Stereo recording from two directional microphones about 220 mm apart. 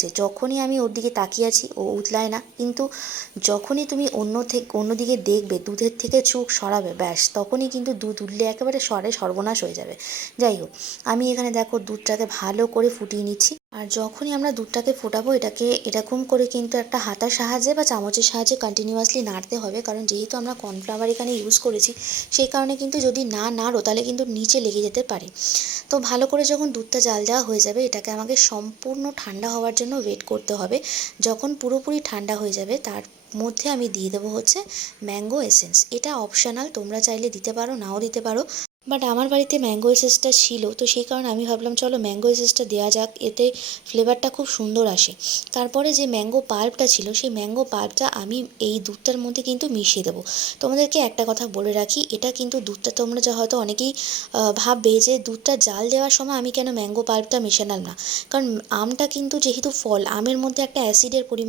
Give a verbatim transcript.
যখনই আমি ওর দিকে তাকিয়ে আছি ও উতলায় না, কিন্তু যখনই তুমি অন্য থেকে অন্যদিকে দেখবে দুধের থেকে চোখ সরাবে ব্যাস তখনই কিন্তু দুধ উঠলে একেবারে সরে সর্বনাশ হয়ে যাবে। যাই হোক, আমি এখানে দেখো দুধটাকে ভালো করে ফুটিয়ে নিচ্ছি। আর যখনই আমরা দুধটাকে ফোটাবো এটাকে এরকম করে কিন্তু একটা হাতার সাহায্যে বা চামচের সাহায্যে কন্টিনিউয়াসলি নাড়তে হবে, কারণ যেহেতু আমরা কর্নফ্লাওয়ার এখানে ইউজ করেছি সেই কারণে কিন্তু যদি না নাড়ো তাহলে কিন্তু নিচে লেগে যেতে পারে। তো ভালো করে যখন দুধটা জাল দেওয়া হয়ে যাবে এটাকে আমাকে সম্পূর্ণ ঠান্ডা হওয়ার জন্য ওয়েট করতে হবে। যখন পুরোপুরি ঠান্ডা হয়ে যাবে তার মধ্যে আমি দিয়ে দেবো হচ্ছে ম্যাঙ্গো এসেন্স। এটা অপশনাল, তোমরা চাইলে দিতে পারো নাও দিতে পারো, বাট আমার বাড়িতে ম্যাঙ্গো এসেন্সটা ছিল তো সেই কারণে আমি ভাবলাম চলো ম্যাঙ্গো এসেন্সটা দেওয়া যাক, এতে ফ্লেভারটা খুব সুন্দর আসে। তারপরে যে ম্যাঙ্গো পাল্পটা ছিল সেই ম্যাঙ্গো পাল্পটা আমি এই দুধটার মধ্যে কিন্তু মিশিয়ে দেবো। তোমাদেরকে একটা কথা বলে রাখি, এটা কিন্তু দুধটা তোমরা যা হয়তো অনেকেই ভাববে যে দুধটা জাল দেওয়ার সময় আমি কেন ম্যাঙ্গো পাল্পটা মেশালাম না, কারণ আমটা কিন্তু যেহেতু ফল, আমের মধ্যে একটা অ্যাসিডের পরিমাণ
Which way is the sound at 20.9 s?
10° right (ahead or behind).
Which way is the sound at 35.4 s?
5° right (ahead or behind).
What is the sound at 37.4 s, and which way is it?
Speech, 20° right (ahead or behind).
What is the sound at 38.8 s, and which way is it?
A woman's voice, 30° right (ahead or behind).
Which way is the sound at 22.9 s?
5° left (ahead or behind).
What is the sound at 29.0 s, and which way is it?
Speech, 15° right (ahead or behind).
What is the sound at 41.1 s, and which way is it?
Speech, 30° right (ahead or behind).